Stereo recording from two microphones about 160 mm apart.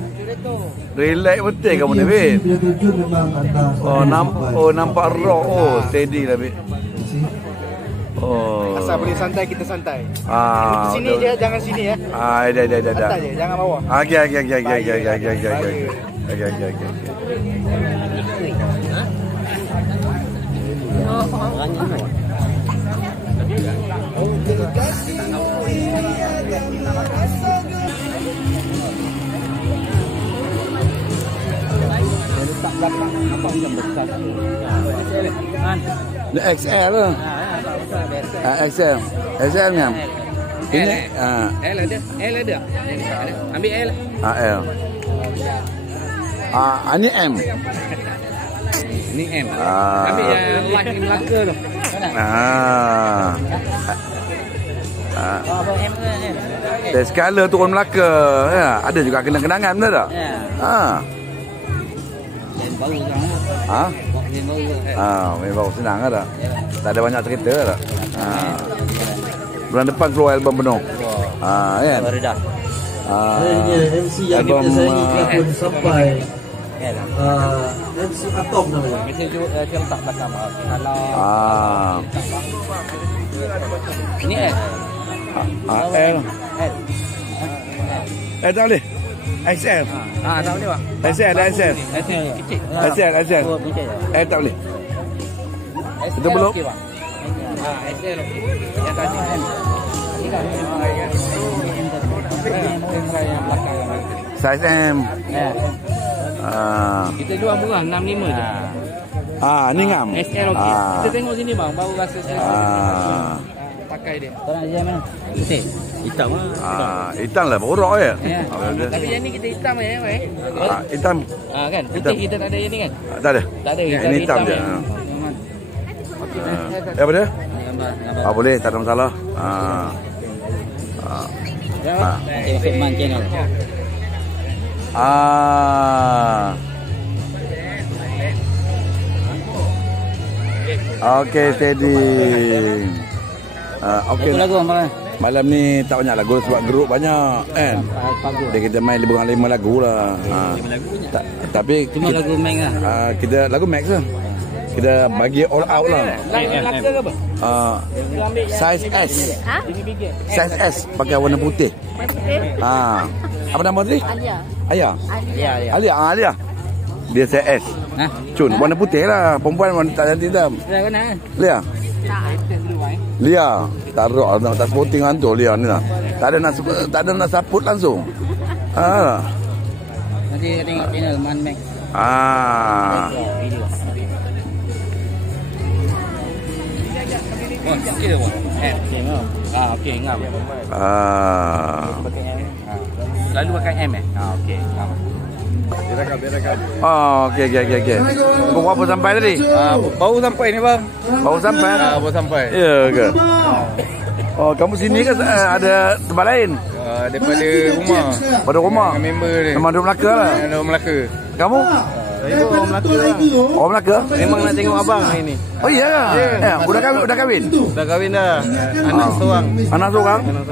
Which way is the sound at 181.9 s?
Centre (ahead or behind).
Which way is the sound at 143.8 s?
25° right (ahead or behind).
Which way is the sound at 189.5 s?
40° right (ahead or behind).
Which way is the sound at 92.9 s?
45° left (ahead or behind).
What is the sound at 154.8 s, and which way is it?
Speech, 55° right (ahead or behind).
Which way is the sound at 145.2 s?
50° right (ahead or behind).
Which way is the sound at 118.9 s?
75° left (ahead or behind).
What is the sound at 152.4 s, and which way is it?
Speech, 55° right (ahead or behind).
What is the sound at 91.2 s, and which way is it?
Speech, 55° left (ahead or behind).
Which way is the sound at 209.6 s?
15° left (ahead or behind).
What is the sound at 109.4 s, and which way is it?
Speech, 40° left (ahead or behind).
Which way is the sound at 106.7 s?
20° left (ahead or behind).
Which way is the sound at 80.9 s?
30° left (ahead or behind).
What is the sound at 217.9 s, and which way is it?
Speech, centre (ahead or behind).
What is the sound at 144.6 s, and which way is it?
Speech, 20° right (ahead or behind).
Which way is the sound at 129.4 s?
Centre (ahead or behind).